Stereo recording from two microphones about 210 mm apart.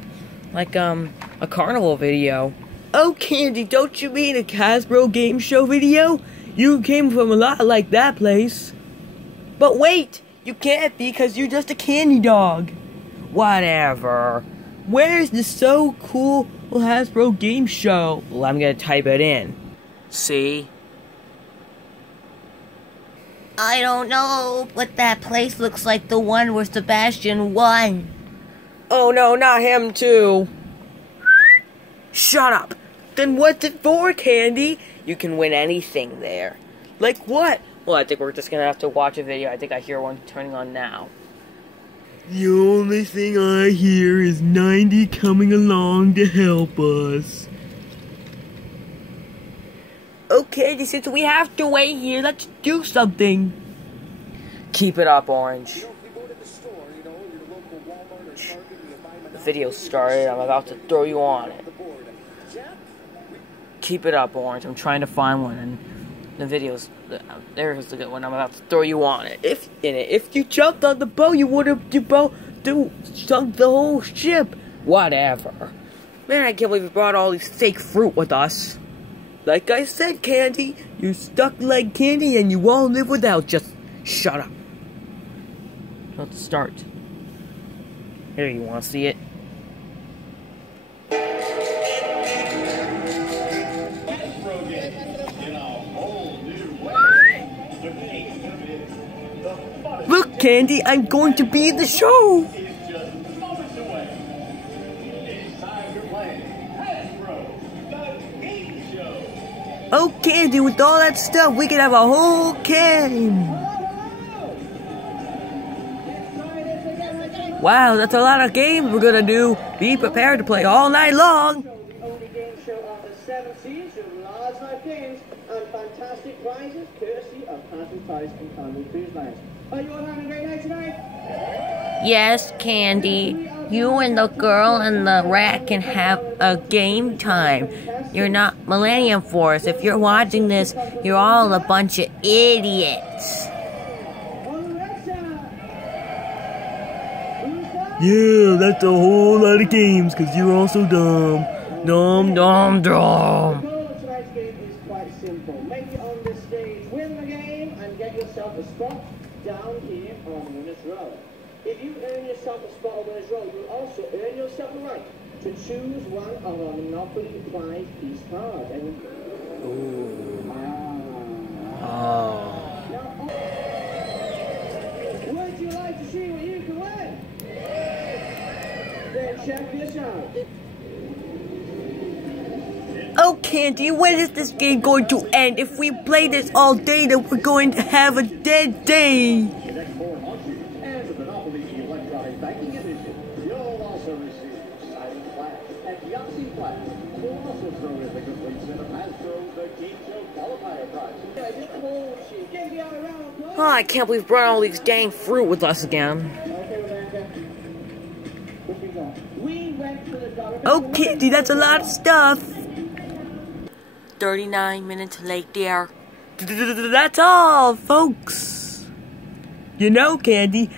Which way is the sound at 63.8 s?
10° right (ahead or behind).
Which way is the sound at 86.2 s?
10° right (ahead or behind).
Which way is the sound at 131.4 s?
5° right (ahead or behind).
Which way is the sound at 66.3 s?
10° right (ahead or behind).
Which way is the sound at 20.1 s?
Centre (ahead or behind).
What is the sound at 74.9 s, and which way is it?
Speech, 25° right (ahead or behind).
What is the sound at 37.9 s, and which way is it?
A woman's voice, 20° right (ahead or behind).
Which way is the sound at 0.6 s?
5° right (ahead or behind).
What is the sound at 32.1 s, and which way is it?
Speech, 10° right (ahead or behind).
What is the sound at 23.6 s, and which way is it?
A woman's voice, centre (ahead or behind).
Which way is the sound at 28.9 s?
15° right (ahead or behind).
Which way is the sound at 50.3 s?
15° right (ahead or behind).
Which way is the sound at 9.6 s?
Centre (ahead or behind).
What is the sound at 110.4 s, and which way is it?
Speech, 15° right (ahead or behind).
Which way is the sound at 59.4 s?
10° right (ahead or behind).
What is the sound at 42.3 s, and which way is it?
A woman's voice, centre (ahead or behind).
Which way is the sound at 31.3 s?
10° right (ahead or behind).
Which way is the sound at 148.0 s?
15° right (ahead or behind).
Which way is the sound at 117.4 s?
10° right (ahead or behind).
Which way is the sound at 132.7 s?
5° right (ahead or behind).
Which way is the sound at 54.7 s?
15° right (ahead or behind).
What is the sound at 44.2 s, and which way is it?
Speech, 5° right (ahead or behind).